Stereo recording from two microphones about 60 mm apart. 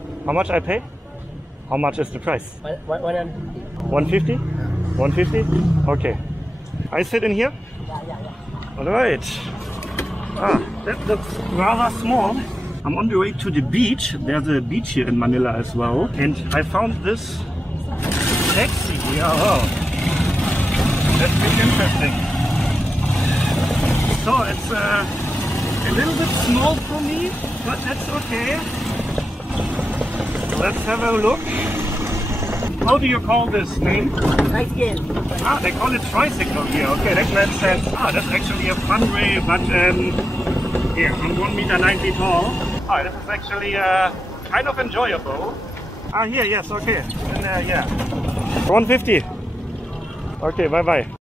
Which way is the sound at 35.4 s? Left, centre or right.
Centre.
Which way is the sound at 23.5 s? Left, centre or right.
Centre.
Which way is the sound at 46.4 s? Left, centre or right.
Right.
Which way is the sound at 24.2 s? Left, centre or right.
Centre.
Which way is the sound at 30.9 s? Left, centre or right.
Right.